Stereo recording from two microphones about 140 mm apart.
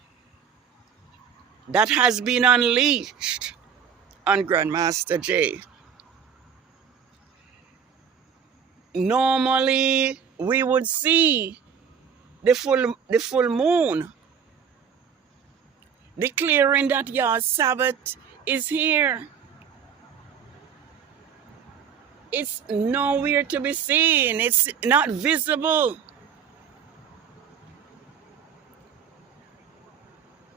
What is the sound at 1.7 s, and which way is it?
A man's voice, 5° right (ahead or behind).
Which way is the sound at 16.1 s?
15° right (ahead or behind).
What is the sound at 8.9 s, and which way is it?
Speech, 5° right (ahead or behind).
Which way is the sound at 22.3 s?
10° right (ahead or behind).